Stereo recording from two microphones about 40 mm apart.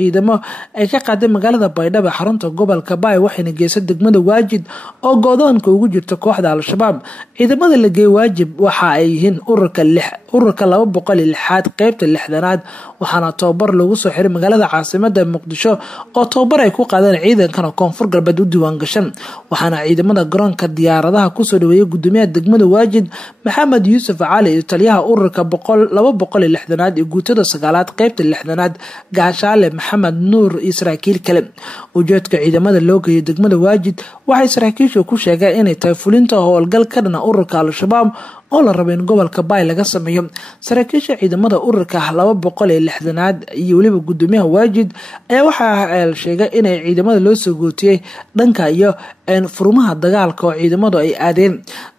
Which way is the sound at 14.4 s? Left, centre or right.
Left.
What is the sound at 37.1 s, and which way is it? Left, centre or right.
Speech, left.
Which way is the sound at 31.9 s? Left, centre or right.
Left.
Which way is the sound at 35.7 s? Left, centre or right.
Left.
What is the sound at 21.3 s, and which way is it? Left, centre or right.
Speech, left.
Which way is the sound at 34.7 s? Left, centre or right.
Left.